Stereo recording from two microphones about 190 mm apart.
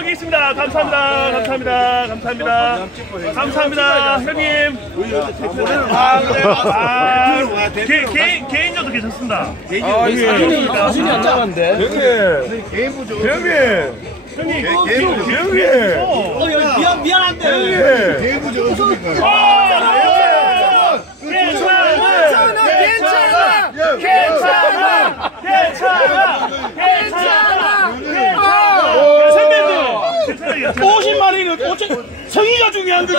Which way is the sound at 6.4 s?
5° left (ahead or behind).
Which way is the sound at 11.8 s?
20° left (ahead or behind).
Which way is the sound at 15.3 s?
15° left (ahead or behind).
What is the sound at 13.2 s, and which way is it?
A man's voice, 10° left (ahead or behind).